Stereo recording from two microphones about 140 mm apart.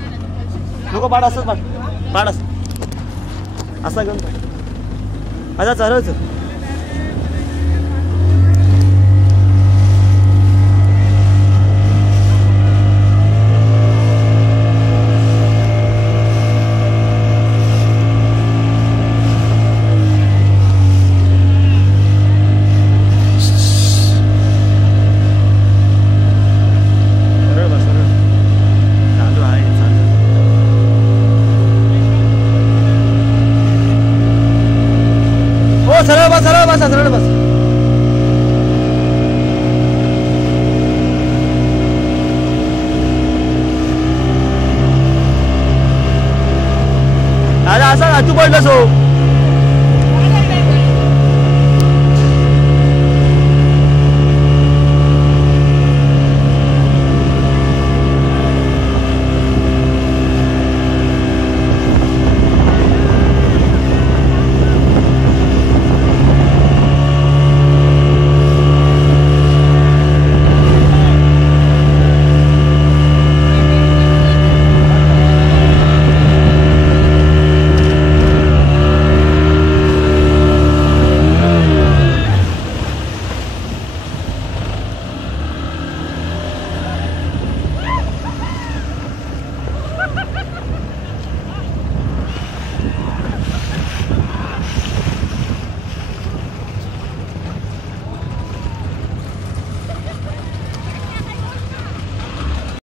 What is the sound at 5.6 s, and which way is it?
Speech, 5° left (ahead or behind).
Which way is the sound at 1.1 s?
25° right (ahead or behind).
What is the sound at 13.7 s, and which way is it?
Vehicle, 5° left (ahead or behind).